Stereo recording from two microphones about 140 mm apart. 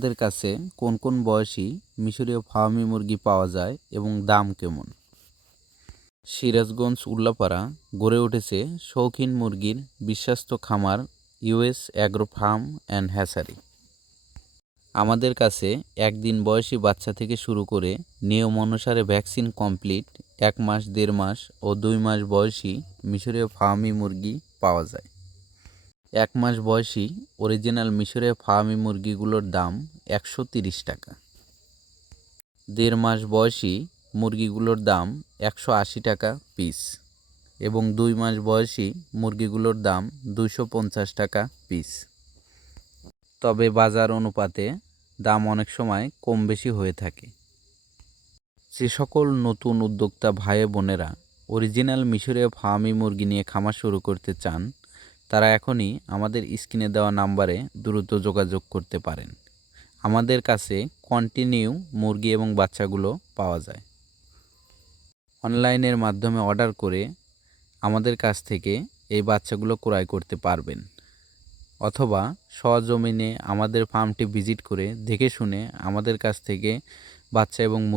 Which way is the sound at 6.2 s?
40° right (ahead or behind).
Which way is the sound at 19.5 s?
40° right (ahead or behind).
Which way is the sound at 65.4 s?
30° right (ahead or behind).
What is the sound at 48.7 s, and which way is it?
Speech, 30° right (ahead or behind).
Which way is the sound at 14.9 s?
45° right (ahead or behind).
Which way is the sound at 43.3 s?
30° right (ahead or behind).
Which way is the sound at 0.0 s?
35° right (ahead or behind).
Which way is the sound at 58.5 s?
30° right (ahead or behind).